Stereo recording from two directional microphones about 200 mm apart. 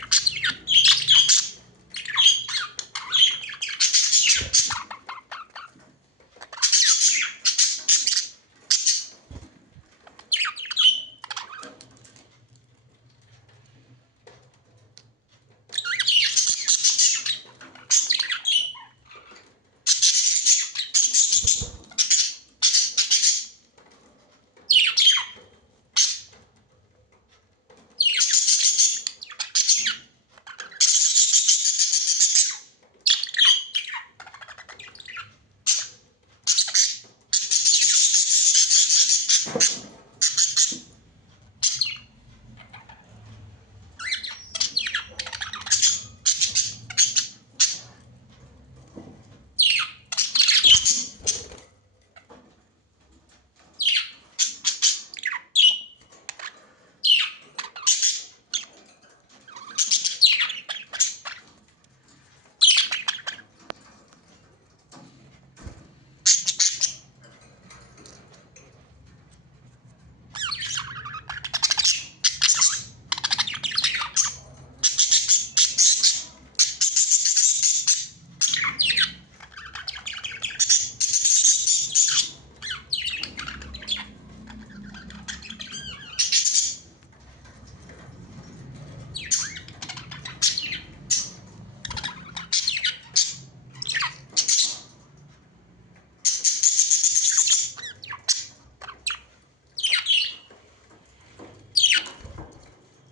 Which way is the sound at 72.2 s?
5° right (ahead or behind).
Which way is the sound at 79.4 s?
5° left (ahead or behind).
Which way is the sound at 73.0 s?
5° right (ahead or behind).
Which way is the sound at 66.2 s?
Centre (ahead or behind).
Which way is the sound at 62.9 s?
15° right (ahead or behind).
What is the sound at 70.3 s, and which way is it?
Bird, 25° right (ahead or behind).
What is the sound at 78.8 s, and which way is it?
Squawk, 10° right (ahead or behind).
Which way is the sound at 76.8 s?
5° left (ahead or behind).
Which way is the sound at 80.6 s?
10° right (ahead or behind).